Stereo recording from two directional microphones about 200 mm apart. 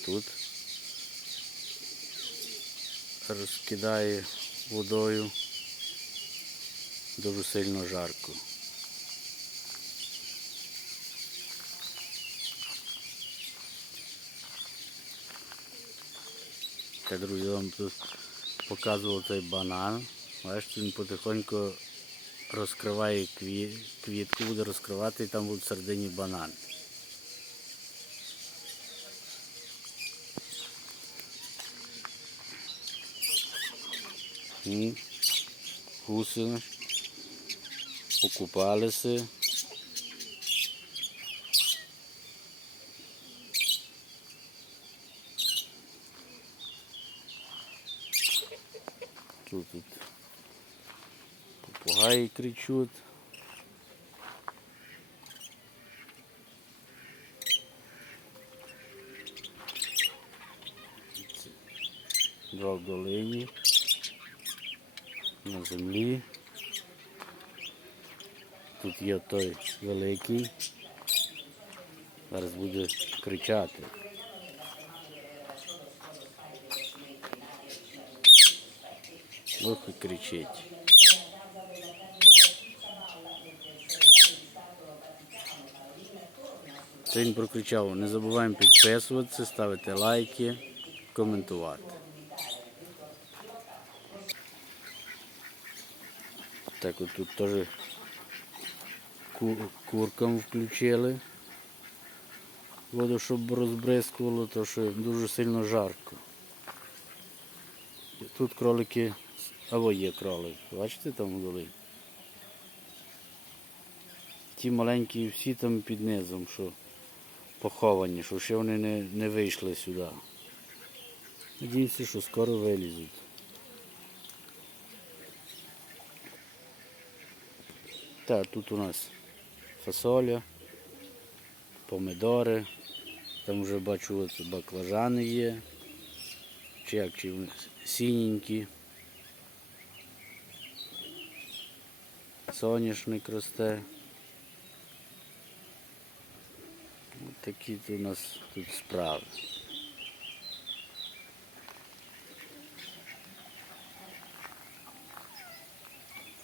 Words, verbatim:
тут. Розкидає водою. Дуже сильно жарко. Так, друзі, я вам тут показував цей банан. Бачите, він потихоньку розкриває квітку, буде розкривати і там буде всередині банан. І гуси покупалися. Тут, тут попугаї кричуть. Два в долині, на землі. Тут є той великий, зараз буде кричати. Ох і кричить. Це він прокричав. Не забуваємо підписуватися, ставити лайки, коментувати. Так, от тут теж куркам включили воду, щоб розбризкувало, тому що дуже сильно жарко. Тут кролики, або є кролик, бачите там вдали? Ті маленькі всі там під низом, що поховані, що ще вони не, не вийшли сюди. Надіюся, що скоро вилізуть. Так, тут у нас фасоля, помидори, там вже бачу оце баклажани є, чи як, чи синенькі, соняшник росте. Ось такі у нас тут справи.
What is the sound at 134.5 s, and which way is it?
Speech, centre (ahead or behind).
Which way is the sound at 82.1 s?
10° left (ahead or behind).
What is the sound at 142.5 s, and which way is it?
Speech, centre (ahead or behind).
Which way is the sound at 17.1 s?
Centre (ahead or behind).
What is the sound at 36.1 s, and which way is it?
Speech, centre (ahead or behind).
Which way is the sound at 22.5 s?
5° left (ahead or behind).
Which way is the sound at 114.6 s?
5° left (ahead or behind).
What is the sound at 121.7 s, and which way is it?
Speech, 15° right (ahead or behind).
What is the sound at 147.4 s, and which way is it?
Speech, centre (ahead or behind).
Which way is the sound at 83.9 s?
10° left (ahead or behind).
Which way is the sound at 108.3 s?
Centre (ahead or behind).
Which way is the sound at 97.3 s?
Centre (ahead or behind).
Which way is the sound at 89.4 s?
Centre (ahead or behind).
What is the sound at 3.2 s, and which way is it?
Speech, 5° right (ahead or behind).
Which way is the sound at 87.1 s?
Centre (ahead or behind).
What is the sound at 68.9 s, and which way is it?
Speech, 10° right (ahead or behind).